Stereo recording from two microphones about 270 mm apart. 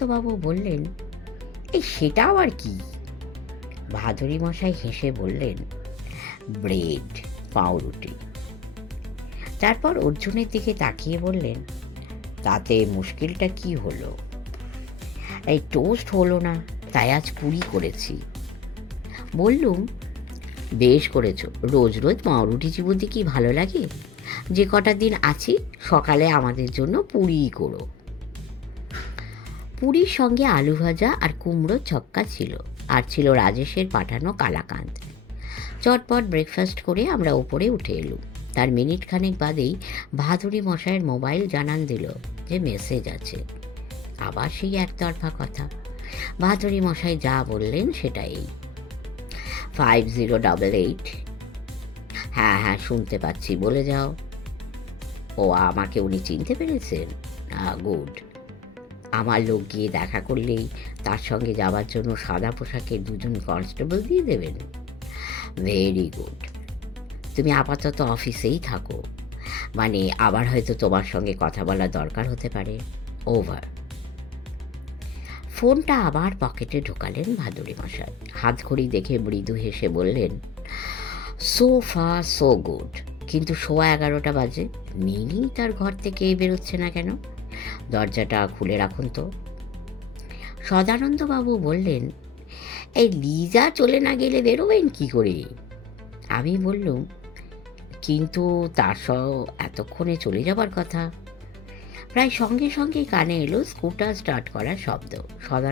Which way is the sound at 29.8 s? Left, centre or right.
Left.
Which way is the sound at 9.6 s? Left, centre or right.
Left.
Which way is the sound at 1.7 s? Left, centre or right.
Left.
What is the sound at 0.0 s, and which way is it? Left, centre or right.
Speech, left.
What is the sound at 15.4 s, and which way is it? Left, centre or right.
Speech, left.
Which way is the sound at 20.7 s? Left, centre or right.
Left.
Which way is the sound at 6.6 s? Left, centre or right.
Left.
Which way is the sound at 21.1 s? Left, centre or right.
Left.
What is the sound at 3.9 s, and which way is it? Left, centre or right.
Speech, left.